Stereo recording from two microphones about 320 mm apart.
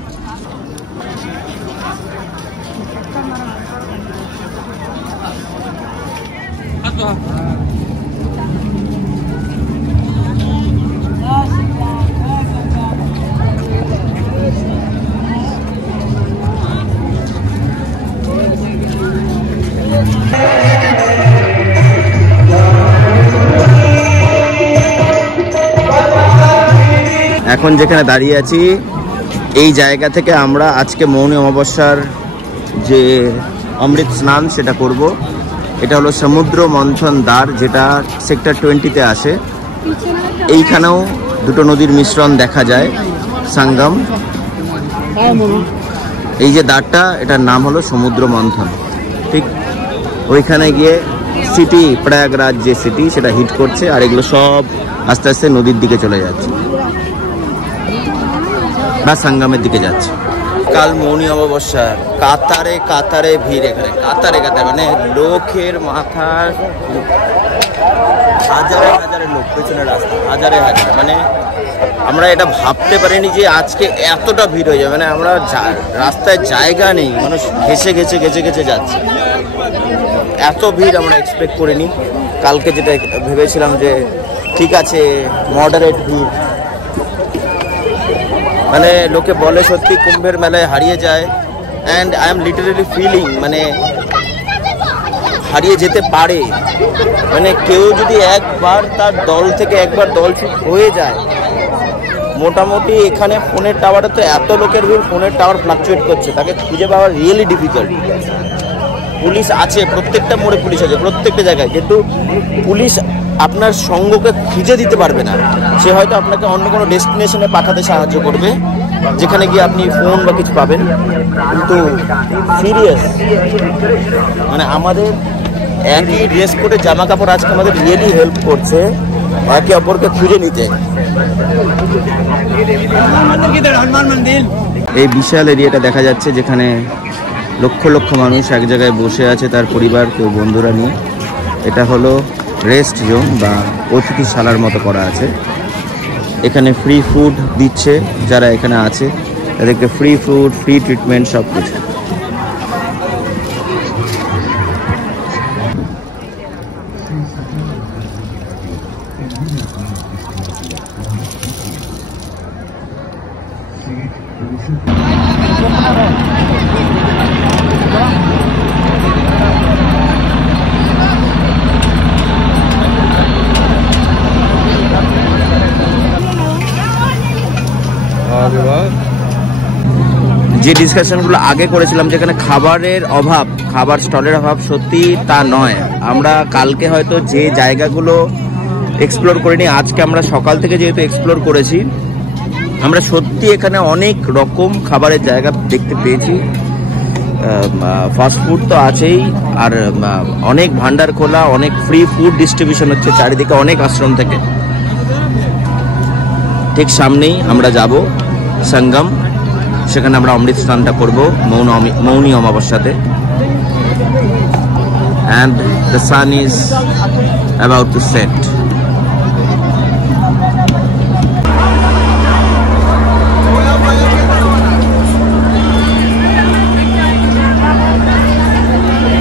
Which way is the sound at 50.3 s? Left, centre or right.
Centre.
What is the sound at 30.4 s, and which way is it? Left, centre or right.
Speech, centre.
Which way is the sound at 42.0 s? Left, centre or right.
Centre.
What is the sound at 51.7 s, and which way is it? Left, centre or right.
Speech, centre.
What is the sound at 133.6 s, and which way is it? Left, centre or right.
Speech, centre.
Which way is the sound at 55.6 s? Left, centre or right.
Centre.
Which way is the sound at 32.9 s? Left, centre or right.
Centre.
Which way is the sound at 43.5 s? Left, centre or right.
Centre.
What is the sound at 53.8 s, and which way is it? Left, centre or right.
A man's voice, centre.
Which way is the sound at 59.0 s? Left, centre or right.
Centre.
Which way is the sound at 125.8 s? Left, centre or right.
Centre.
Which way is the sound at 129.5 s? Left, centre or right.
Centre.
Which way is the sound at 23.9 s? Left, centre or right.
Centre.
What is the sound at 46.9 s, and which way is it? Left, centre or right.
A man's voice, centre.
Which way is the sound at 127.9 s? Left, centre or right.
Centre.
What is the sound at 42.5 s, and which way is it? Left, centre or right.
Speech, centre.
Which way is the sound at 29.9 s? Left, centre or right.
Right.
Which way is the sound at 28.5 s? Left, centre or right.
Right.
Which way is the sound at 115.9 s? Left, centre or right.
Centre.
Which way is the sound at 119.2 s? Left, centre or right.
Centre.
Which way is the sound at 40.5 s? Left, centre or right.
Centre.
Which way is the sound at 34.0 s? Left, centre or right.
Centre.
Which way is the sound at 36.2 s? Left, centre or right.
Centre.